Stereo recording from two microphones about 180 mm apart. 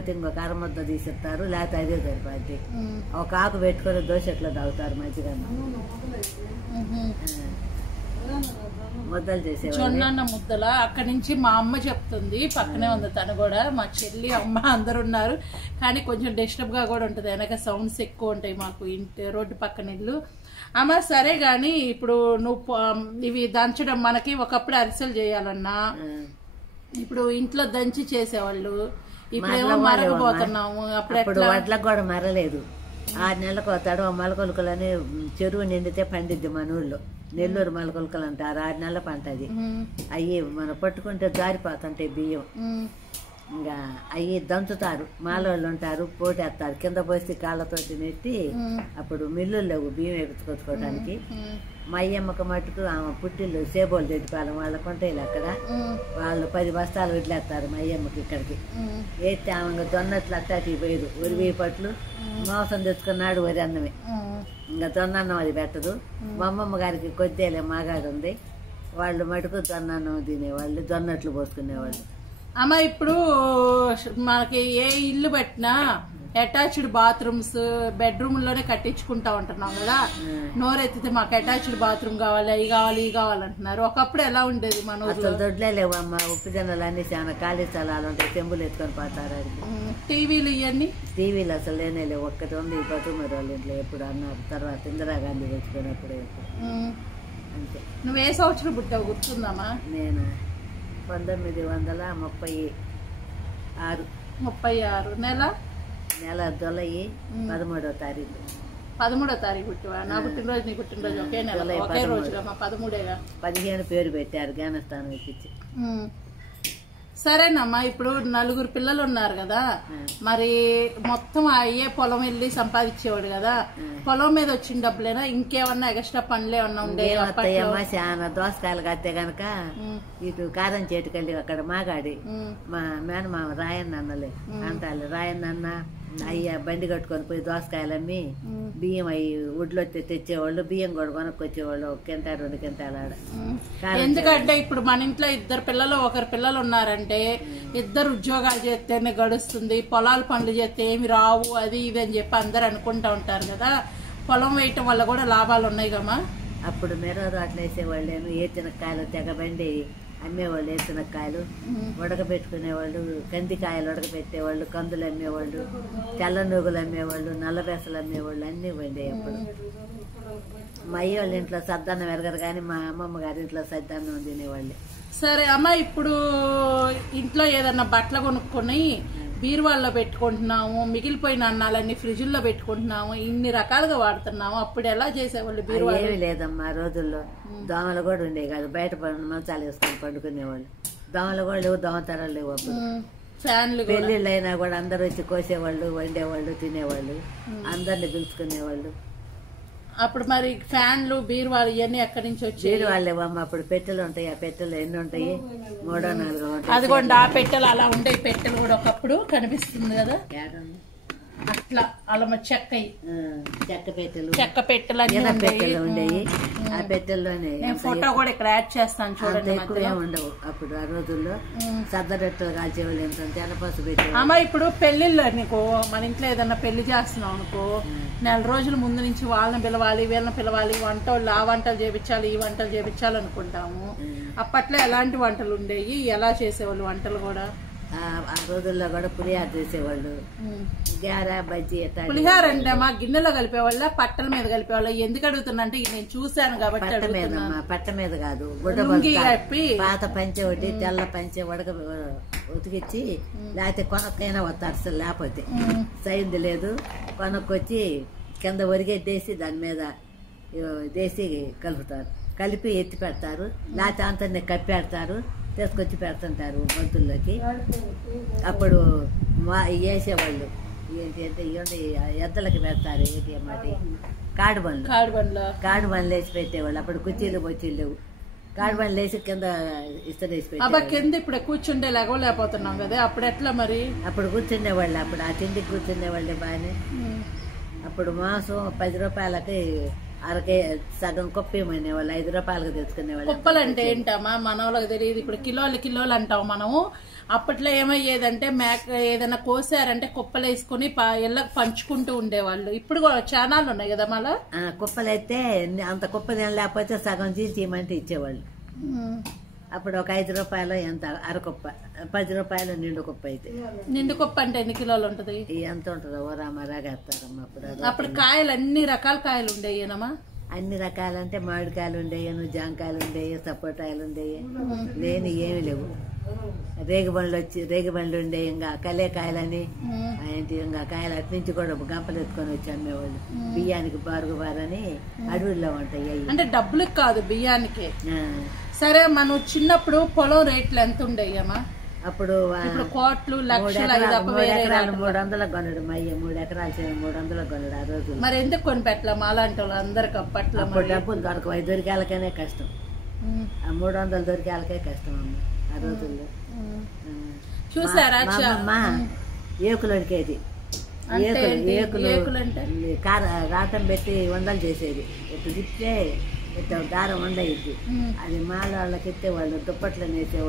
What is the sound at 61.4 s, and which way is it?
A woman's voice, 10° right (ahead or behind).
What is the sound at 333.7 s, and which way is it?
Speech, 10° right (ahead or behind).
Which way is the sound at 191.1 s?
10° right (ahead or behind).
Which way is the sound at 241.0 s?
15° right (ahead or behind).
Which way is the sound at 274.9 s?
30° left (ahead or behind).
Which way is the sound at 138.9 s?
10° right (ahead or behind).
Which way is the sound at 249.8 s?
15° right (ahead or behind).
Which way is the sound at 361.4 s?
20° left (ahead or behind).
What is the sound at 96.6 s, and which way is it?
A woman's voice, 20° left (ahead or behind).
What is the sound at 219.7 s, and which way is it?
A woman's voice, 15° right (ahead or behind).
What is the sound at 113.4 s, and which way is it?
Speech, 10° right (ahead or behind).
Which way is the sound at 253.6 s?
15° right (ahead or behind).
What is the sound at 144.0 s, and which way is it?
A woman's voice, 20° left (ahead or behind).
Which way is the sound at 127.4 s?
10° right (ahead or behind).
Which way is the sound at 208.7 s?
60° left (ahead or behind).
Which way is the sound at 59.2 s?
10° right (ahead or behind).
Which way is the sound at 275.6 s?
10° right (ahead or behind).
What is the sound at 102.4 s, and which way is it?
Speech, 10° right (ahead or behind).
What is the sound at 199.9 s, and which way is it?
A woman's voice, 20° left (ahead or behind).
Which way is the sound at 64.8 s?
10° right (ahead or behind).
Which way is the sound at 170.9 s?
10° right (ahead or behind).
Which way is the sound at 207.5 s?
40° left (ahead or behind).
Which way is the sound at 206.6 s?
15° left (ahead or behind).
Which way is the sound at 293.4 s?
25° left (ahead or behind).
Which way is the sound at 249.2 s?
20° left (ahead or behind).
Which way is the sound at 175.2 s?
25° left (ahead or behind).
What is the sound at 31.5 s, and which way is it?
Speech, 10° right (ahead or behind).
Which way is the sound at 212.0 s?
70° left (ahead or behind).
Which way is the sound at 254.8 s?
20° right (ahead or behind).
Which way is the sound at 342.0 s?
10° right (ahead or behind).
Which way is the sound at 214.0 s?
30° left (ahead or behind).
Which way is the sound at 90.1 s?
20° left (ahead or behind).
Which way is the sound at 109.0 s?
20° left (ahead or behind).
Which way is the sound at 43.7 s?
10° right (ahead or behind).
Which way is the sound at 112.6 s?
20° left (ahead or behind).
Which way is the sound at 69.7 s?
10° right (ahead or behind).